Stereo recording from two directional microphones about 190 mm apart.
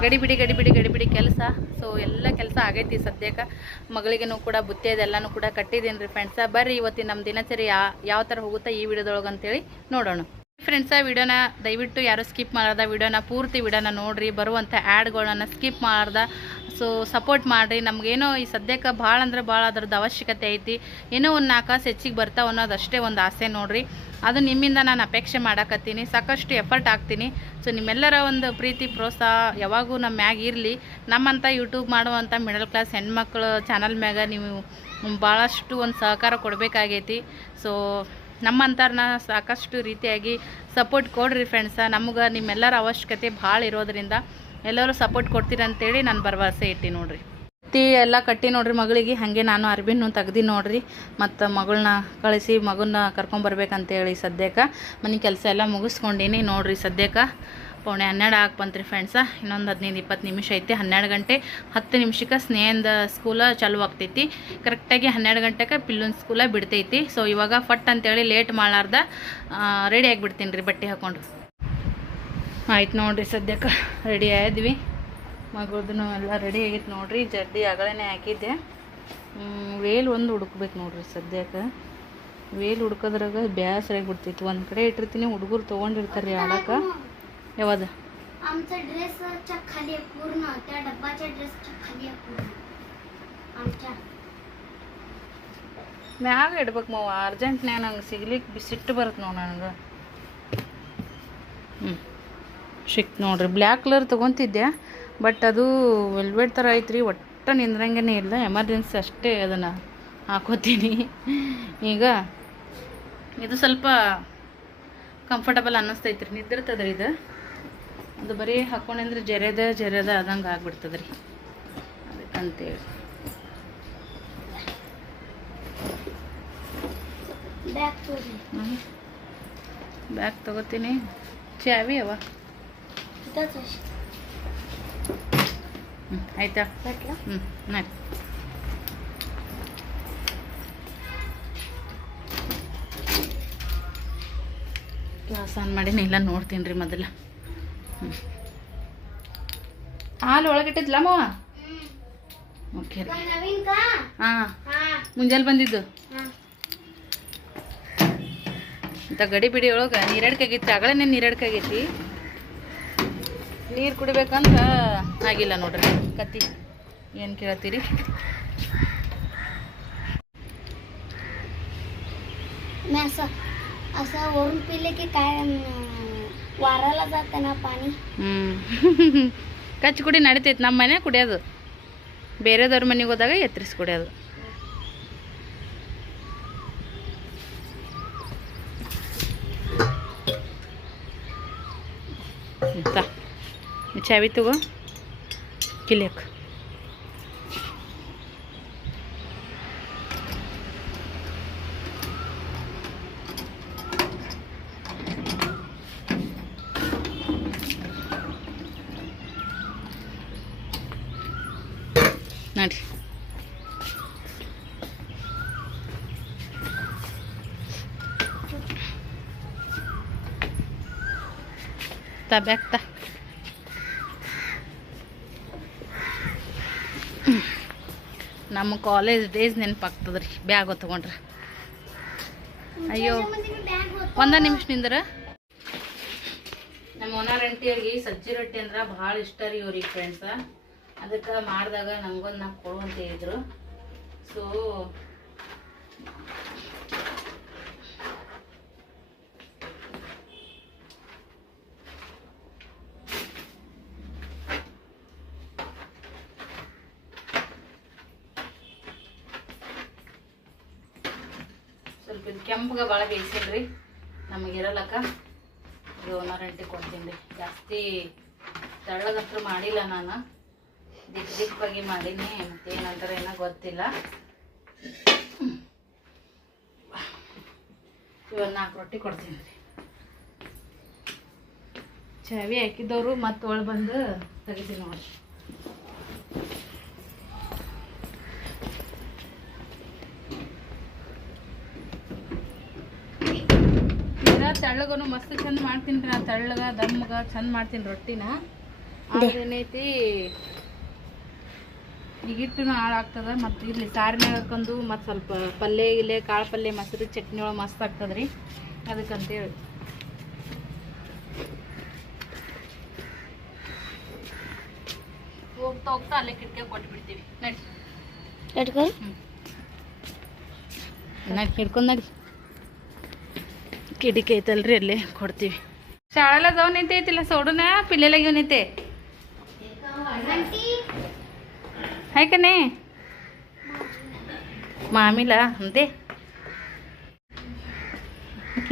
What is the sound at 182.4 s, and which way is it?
Speech, 10° right (ahead or behind).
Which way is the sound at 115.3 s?
5° right (ahead or behind).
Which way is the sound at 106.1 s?
15° right (ahead or behind).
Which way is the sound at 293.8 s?
Centre (ahead or behind).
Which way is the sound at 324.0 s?
5° right (ahead or behind).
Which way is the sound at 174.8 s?
35° right (ahead or behind).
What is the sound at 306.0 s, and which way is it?
A woman's voice, centre (ahead or behind).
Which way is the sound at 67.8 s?
5° right (ahead or behind).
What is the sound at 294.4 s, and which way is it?
A woman's voice, 15° left (ahead or behind).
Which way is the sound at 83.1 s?
15° right (ahead or behind).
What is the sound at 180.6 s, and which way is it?
Speech, 20° right (ahead or behind).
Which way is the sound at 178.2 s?
10° right (ahead or behind).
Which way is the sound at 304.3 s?
10° right (ahead or behind).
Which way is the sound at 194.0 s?
10° right (ahead or behind).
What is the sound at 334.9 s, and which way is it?
Speech, 10° right (ahead or behind).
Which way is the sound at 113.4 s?
10° right (ahead or behind).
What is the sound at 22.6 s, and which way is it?
A woman's voice, 5° right (ahead or behind).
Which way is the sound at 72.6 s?
10° right (ahead or behind).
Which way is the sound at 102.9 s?
10° right (ahead or behind).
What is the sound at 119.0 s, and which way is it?
A woman's voice, 20° right (ahead or behind).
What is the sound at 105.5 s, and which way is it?
Speech, 5° left (ahead or behind).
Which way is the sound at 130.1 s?
5° right (ahead or behind).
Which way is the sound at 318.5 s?
5° left (ahead or behind).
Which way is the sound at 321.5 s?
35° left (ahead or behind).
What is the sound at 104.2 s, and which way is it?
A woman's voice, 15° right (ahead or behind).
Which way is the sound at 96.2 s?
Centre (ahead or behind).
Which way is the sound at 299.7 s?
15° left (ahead or behind).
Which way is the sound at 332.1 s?
10° right (ahead or behind).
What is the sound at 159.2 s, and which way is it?
Speech, centre (ahead or behind).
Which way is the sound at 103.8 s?
30° right (ahead or behind).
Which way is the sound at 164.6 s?
10° right (ahead or behind).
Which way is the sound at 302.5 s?
Centre (ahead or behind).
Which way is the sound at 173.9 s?
15° right (ahead or behind).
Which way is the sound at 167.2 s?
5° right (ahead or behind).